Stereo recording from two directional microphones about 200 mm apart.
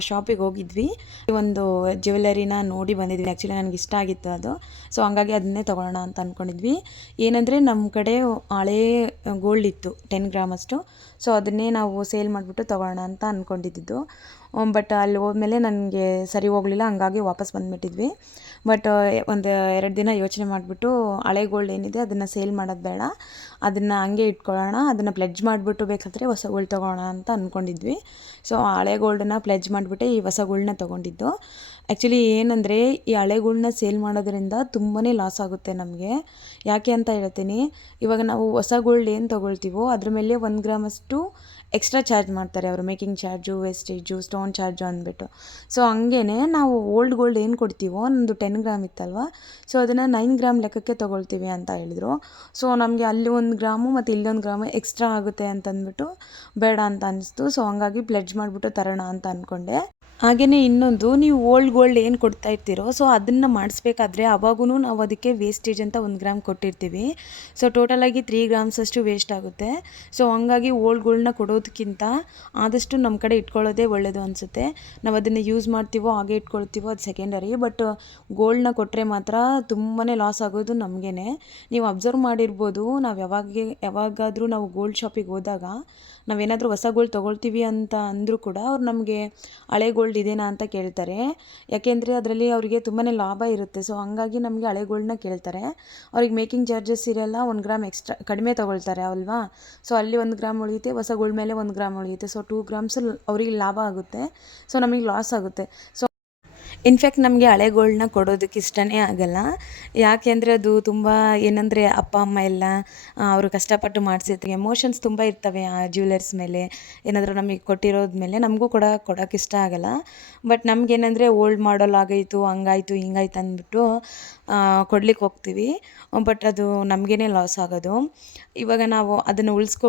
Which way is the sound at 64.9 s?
40° left (ahead or behind).